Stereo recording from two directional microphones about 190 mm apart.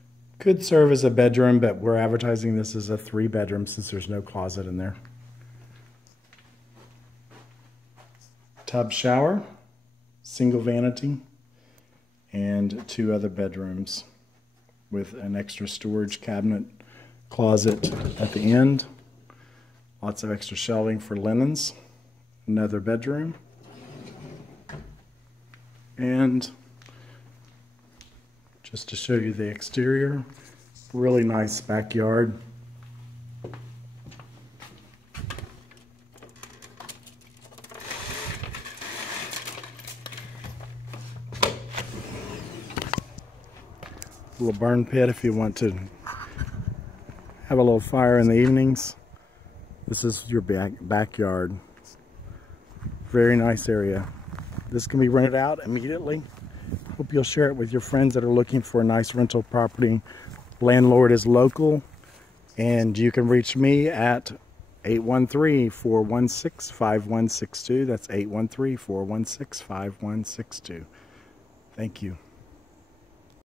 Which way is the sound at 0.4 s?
Centre (ahead or behind).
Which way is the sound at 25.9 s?
5° left (ahead or behind).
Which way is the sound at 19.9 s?
5° left (ahead or behind).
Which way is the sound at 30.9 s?
10° right (ahead or behind).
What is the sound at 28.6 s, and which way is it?
Speech, 5° left (ahead or behind).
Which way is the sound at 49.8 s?
10° left (ahead or behind).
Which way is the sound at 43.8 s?
5° right (ahead or behind).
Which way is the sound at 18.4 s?
15° left (ahead or behind).